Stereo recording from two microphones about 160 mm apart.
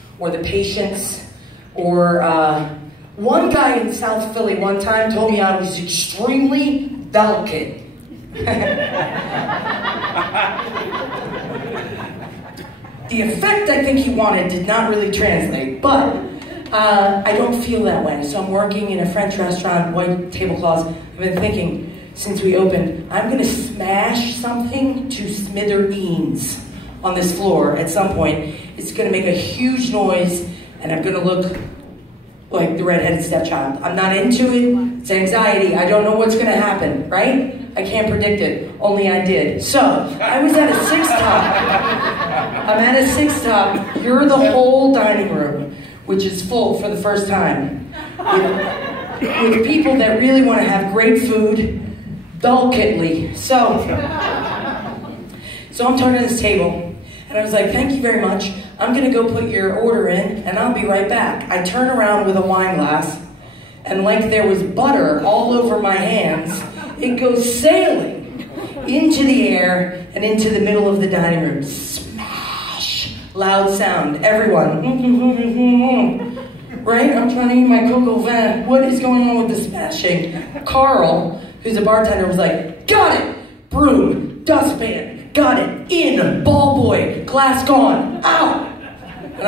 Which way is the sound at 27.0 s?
35° right (ahead or behind).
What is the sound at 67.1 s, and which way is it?
A woman's voice, 35° right (ahead or behind).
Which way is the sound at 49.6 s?
30° right (ahead or behind).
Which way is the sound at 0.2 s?
25° right (ahead or behind).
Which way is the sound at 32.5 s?
35° right (ahead or behind).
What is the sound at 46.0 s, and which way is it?
A woman's voice, 35° right (ahead or behind).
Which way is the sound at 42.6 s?
30° right (ahead or behind).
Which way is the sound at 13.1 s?
30° right (ahead or behind).